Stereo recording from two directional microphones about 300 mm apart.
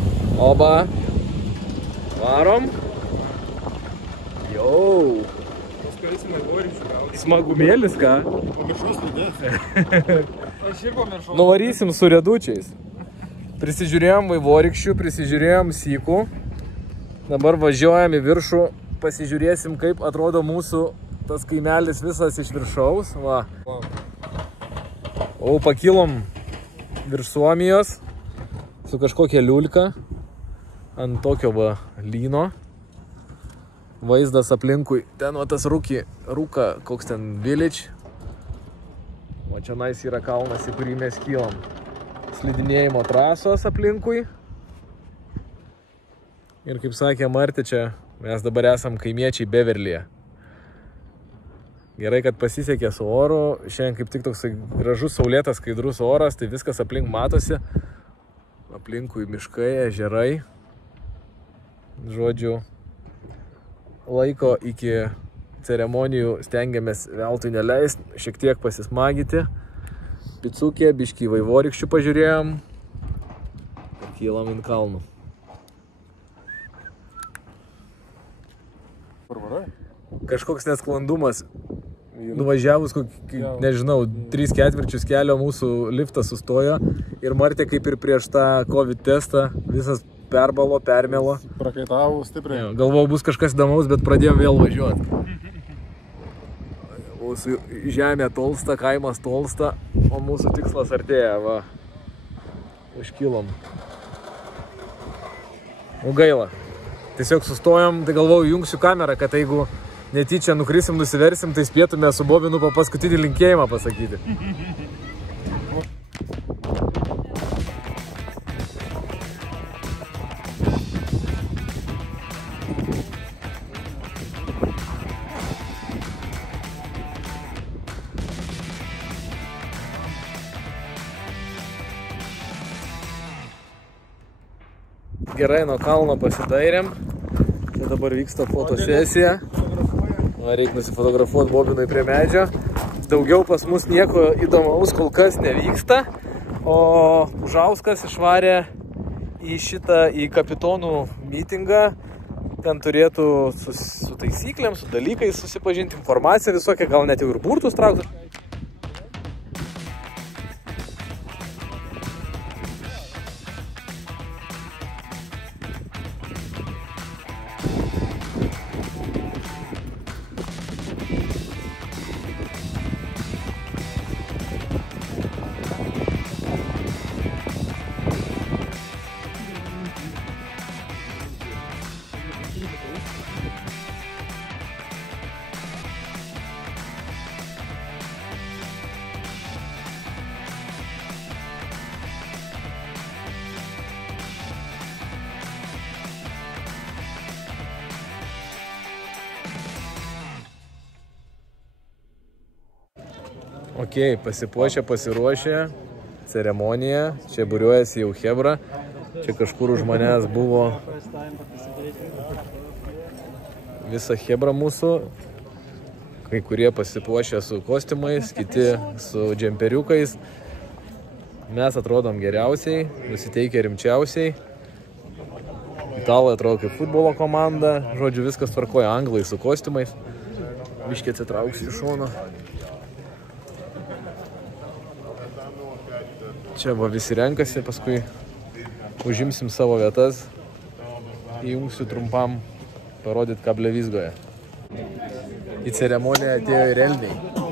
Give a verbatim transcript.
Oba. Varom. Jau. Smagumėlis, ką? Pamiršau slidės. Aš ir pamiršau. Nuvarysim su riedučiais. Prisižiūrėjom vaivorykščių, prisižiūrėjom sykų. Dabar važiuojam į viršų. Pasižiūrėsim, kaip atrodo mūsų tas kaimelis visas iš viršaus. Va. O pakilom virš Suomijos su kažkokia liulka ant tokio va lyno. Vaizdas aplinkui. Ten va tas rūki, rūka, koks ten village. O čia nais yra kalnas, į kurį mes kylam. Slidinėjimo trasos aplinkui. Ir kaip sakė Martė, čia mes dabar esam kaimiečiai Beverlyje. Gerai, kad pasisekė su oru. Šiandien kaip tik toks gražus, saulėtas, skaidrus oras, tai viskas aplink matosi. Aplinkui miškai, ežerai. Žodžiu, laiko iki ceremonijų stengiamės veltui neleisti, šiek tiek pasismagyti. Picukė, biškį vaivorykščių pažiūrėjom. Ir kylam ant kalnų. Kažkoks nesklandumas. Nuvažiavus, kokį, nežinau, tris ketvirčius kelio mūsų liftas sustojo. Ir Martė kaip ir prieš tą COVID testą visas perbalo, permelo. Prakaitavo stipriai. Galvojau, bus kažkas įdomaus, bet pradėjom vėl važiuoti. Mūsų žemė tolsta, kaimas tolsta, o mūsų tikslas artėja, va. Užkilom. O gaila. Tiesiog sustojom, tai galvojau, jungsiu kamerą, kad jeigu netyčia nukrisim, nusiversim, tai spėtume su Bobinu po paskutinį linkėjimą pasakyti. Gerai, nuo kalno pasidairėm. Čia dabar vyksta fotosesija. Reikia nusifotografuoti Bobinui prie medžio. Daugiau pas mus nieko įdomaus kol kas nevyksta. O Žauskas išvarė į šitą, į kapitonų mitingą. Ten turėtų su, su taisyklėm, su dalykais susipažinti, informaciją visokią, gal net jau ir burtus traukti. Ok, pasipuošę, pasiruošę, ceremonija, čia būriuojasi jau chebra, čia kažkur už manęs buvo visa chebra mūsų, kai kurie pasipuošę su kostiumais, kiti su džemperiukais, mes atrodom geriausiai, nusiteikę rimčiausiai, italai atrodo kaip futbolo komanda, žodžiu viskas tvarkoja, anglai su kostiumais, biškį atsitrauksiu iš šono. Čia va visi renkasi, paskui užimsim savo vietas, įjungsiu trumpam parodyti kablę Vizgoje. Į ceremoniją atėjo ir elniai.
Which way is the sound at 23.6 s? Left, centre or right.
Centre.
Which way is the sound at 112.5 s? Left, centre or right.
Centre.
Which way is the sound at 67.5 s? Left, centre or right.
Centre.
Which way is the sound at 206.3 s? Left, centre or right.
Centre.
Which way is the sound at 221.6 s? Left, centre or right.
Centre.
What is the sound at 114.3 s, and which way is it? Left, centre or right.
Speech, right.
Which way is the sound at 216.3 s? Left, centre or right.
Centre.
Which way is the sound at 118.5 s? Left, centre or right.
Centre.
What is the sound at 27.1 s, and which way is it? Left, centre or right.
Speech, centre.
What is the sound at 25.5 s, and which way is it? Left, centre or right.
Speech, centre.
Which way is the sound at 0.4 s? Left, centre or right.
Centre.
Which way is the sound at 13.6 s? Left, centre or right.
Centre.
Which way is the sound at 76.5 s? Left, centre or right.
Right.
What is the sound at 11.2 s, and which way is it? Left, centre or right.
Speech, centre.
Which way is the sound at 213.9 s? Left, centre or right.
Centre.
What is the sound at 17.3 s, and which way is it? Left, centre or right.
Speech, centre.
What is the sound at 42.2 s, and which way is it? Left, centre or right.
Speech, centre.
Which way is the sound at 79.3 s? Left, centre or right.
Centre.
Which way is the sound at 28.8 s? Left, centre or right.
Centre.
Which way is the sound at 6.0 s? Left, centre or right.
Left.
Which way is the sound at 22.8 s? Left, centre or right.
Centre.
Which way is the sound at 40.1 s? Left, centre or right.
Centre.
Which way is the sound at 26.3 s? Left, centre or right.
Right.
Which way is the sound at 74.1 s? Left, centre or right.
Right.